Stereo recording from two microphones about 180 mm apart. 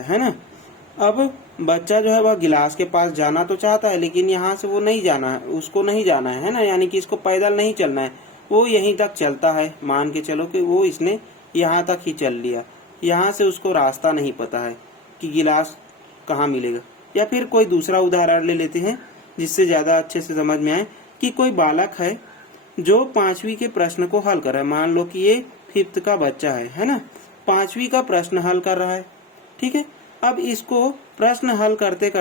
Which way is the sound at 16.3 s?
40° left (ahead or behind).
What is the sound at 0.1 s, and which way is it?
Speech, 45° left (ahead or behind).